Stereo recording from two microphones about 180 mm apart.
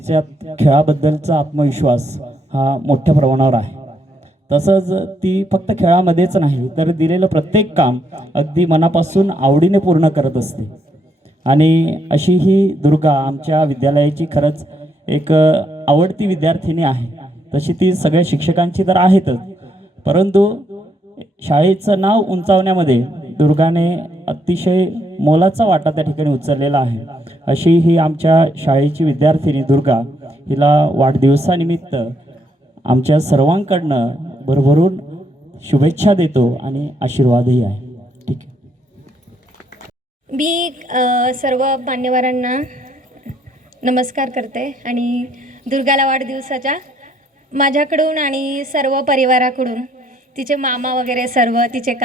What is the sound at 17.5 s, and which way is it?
Speech, 35° right (ahead or behind).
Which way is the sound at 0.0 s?
40° right (ahead or behind).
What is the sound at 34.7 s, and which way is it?
Speech, 40° right (ahead or behind).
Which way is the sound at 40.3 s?
45° right (ahead or behind).